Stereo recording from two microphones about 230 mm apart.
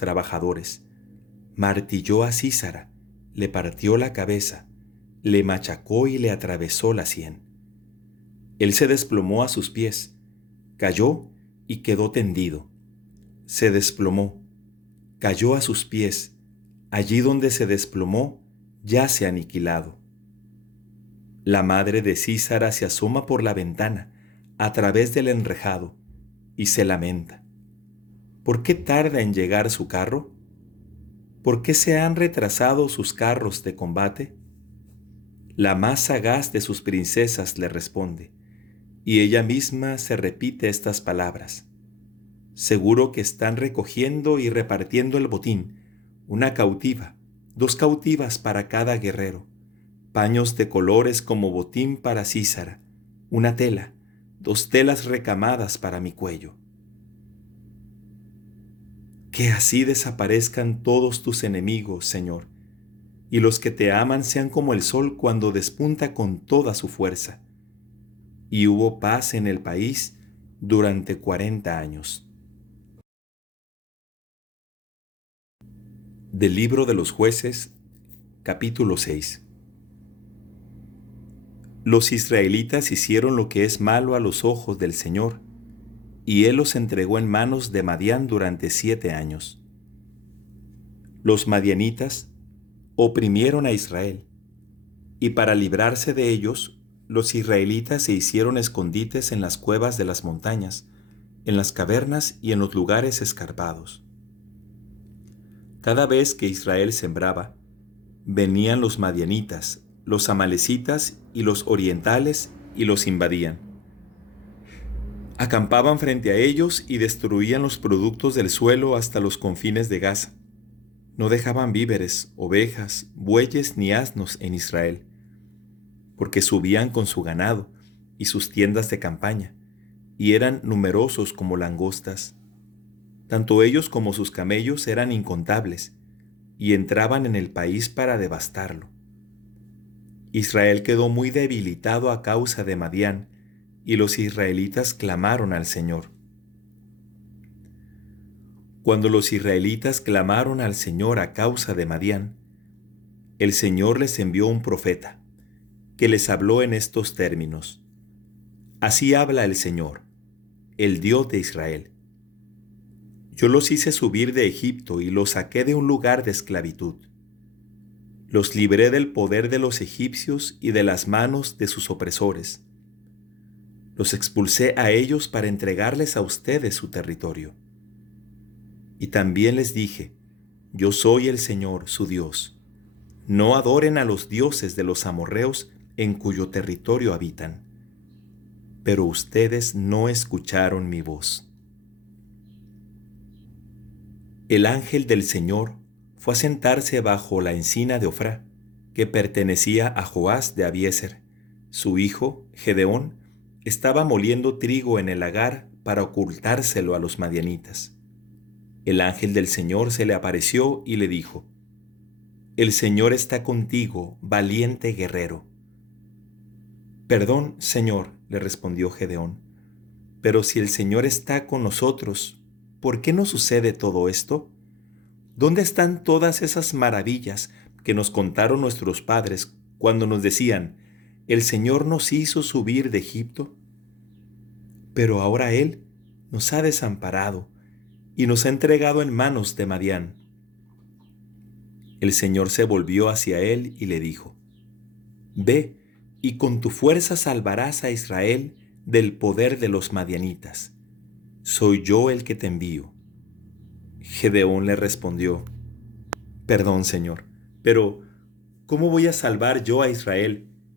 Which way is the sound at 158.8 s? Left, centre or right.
Left.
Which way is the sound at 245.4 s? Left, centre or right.
Left.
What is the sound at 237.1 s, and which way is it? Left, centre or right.
Speech, left.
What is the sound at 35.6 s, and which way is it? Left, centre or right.
Speech, left.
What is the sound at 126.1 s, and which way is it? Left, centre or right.
Speech, left.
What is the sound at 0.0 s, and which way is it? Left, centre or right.
Speech, left.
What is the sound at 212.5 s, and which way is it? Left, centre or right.
A man's voice, left.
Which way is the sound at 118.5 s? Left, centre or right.
Left.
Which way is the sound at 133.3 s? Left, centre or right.
Left.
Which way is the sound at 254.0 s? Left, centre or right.
Left.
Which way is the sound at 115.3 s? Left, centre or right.
Left.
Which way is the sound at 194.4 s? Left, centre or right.
Left.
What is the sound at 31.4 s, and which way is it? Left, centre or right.
Speech, left.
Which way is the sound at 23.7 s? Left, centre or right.
Left.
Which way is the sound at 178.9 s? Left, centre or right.
Left.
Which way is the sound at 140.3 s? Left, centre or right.
Left.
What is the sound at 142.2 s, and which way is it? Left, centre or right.
Speech, left.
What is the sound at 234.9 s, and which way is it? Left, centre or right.
Speech, left.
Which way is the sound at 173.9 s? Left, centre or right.
Left.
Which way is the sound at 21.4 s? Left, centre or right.
Left.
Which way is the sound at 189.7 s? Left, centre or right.
Left.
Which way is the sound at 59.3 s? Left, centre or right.
Left.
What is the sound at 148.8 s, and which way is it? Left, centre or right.
Speech, left.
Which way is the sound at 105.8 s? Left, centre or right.
Left.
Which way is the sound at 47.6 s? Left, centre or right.
Left.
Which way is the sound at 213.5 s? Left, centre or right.
Left.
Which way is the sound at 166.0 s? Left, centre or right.
Left.